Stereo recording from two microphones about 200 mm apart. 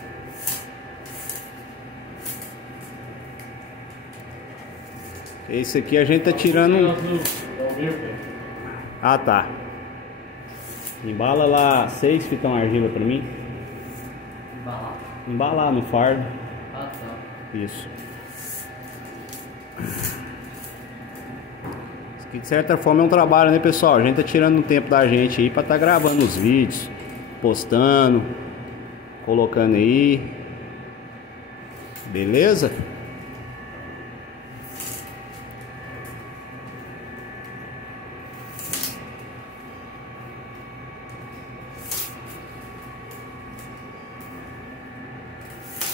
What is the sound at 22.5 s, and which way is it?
Speech, 45° left (ahead or behind).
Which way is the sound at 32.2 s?
45° left (ahead or behind).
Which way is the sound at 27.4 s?
45° left (ahead or behind).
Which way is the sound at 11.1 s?
40° left (ahead or behind).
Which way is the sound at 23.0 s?
45° left (ahead or behind).